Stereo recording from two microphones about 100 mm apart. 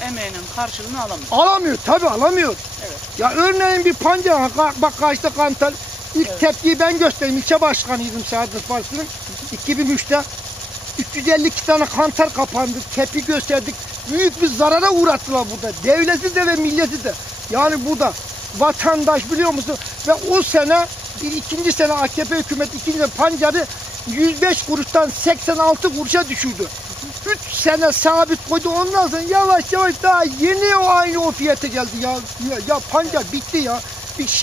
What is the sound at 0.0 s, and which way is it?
Speech, 5° right (ahead or behind).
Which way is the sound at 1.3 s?
20° right (ahead or behind).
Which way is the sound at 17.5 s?
15° right (ahead or behind).